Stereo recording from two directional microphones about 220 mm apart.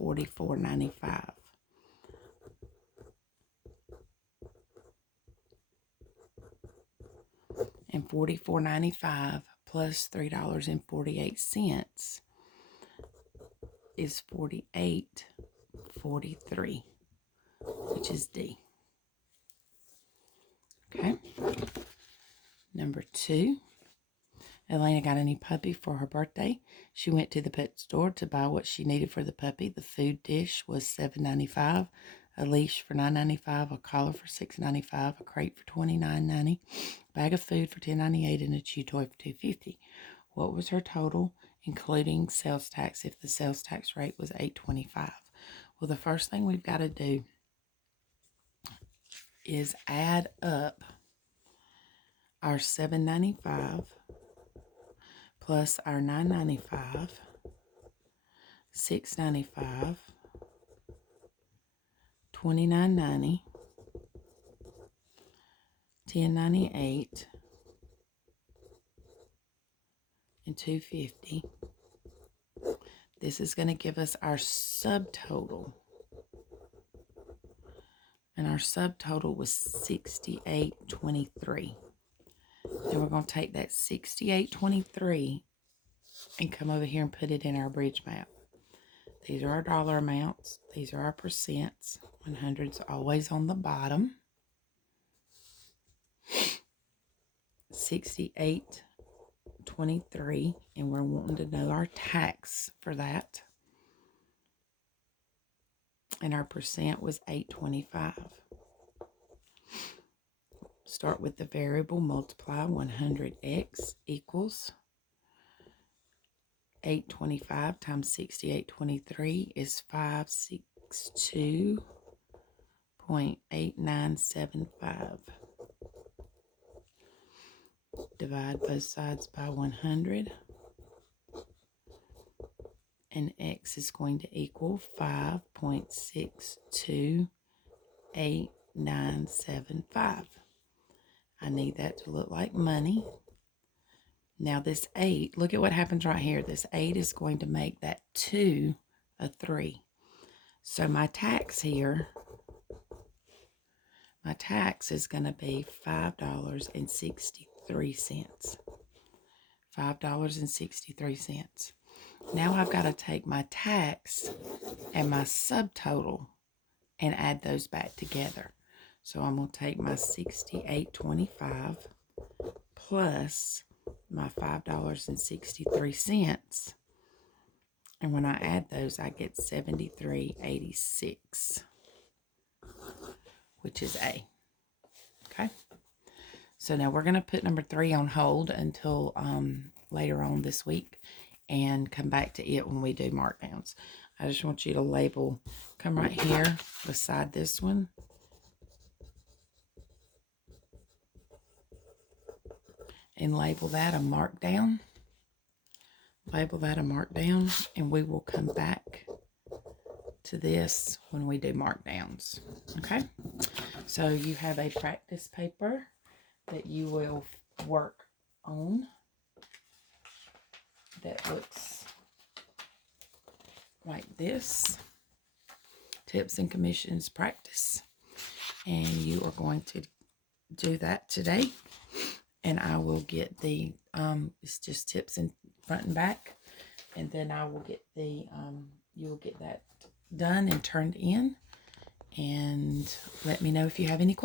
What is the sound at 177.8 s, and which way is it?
Speech, 40° left (ahead or behind).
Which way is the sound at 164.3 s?
5° left (ahead or behind).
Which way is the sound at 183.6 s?
45° left (ahead or behind).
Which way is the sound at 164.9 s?
45° left (ahead or behind).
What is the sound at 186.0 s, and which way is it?
Speech, 45° left (ahead or behind).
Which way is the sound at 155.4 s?
40° left (ahead or behind).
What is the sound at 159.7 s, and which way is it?
Speech, 45° left (ahead or behind).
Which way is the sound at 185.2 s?
45° left (ahead or behind).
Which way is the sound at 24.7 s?
45° left (ahead or behind).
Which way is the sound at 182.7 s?
5° left (ahead or behind).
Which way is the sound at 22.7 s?
40° left (ahead or behind).